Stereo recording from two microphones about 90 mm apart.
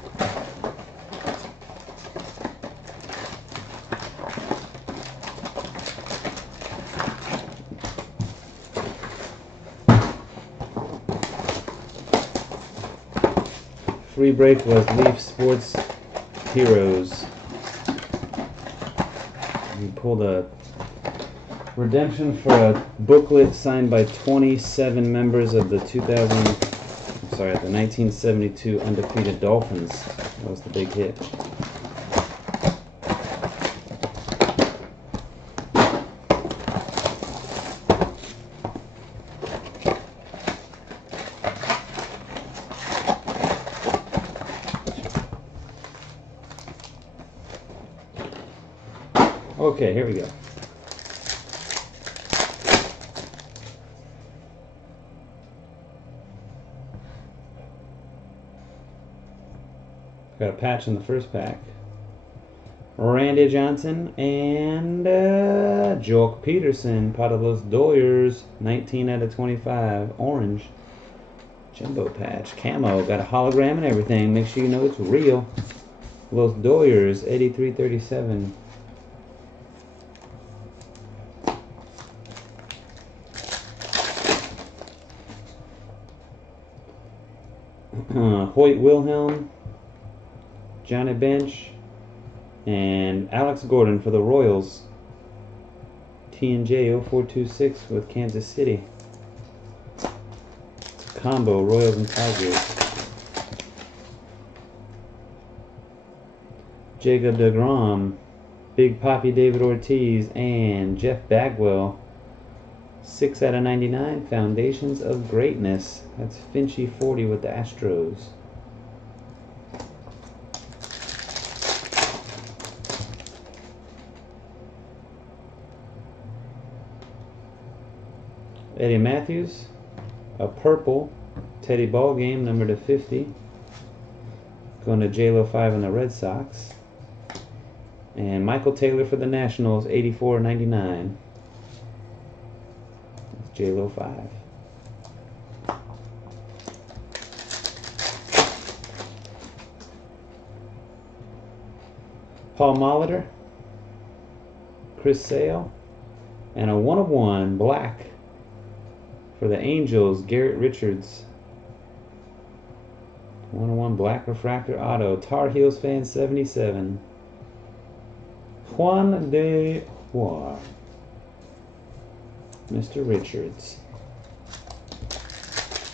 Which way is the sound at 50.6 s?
20° right (ahead or behind).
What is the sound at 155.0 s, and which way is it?
Speech, 15° right (ahead or behind).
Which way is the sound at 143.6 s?
20° right (ahead or behind).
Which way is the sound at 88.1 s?
5° right (ahead or behind).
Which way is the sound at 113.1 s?
10° right (ahead or behind).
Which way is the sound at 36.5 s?
35° right (ahead or behind).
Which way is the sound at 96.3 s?
10° right (ahead or behind).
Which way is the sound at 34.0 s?
20° right (ahead or behind).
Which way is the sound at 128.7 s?
15° right (ahead or behind).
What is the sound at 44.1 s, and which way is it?
Clip-clop, 25° right (ahead or behind).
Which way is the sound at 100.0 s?
50° right (ahead or behind).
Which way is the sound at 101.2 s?
20° right (ahead or behind).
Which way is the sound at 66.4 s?
15° right (ahead or behind).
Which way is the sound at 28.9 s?
25° right (ahead or behind).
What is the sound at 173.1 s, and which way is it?
Speech, 10° right (ahead or behind).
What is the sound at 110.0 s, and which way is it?
Speech, 20° right (ahead or behind).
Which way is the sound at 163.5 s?
10° right (ahead or behind).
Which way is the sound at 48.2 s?
20° right (ahead or behind).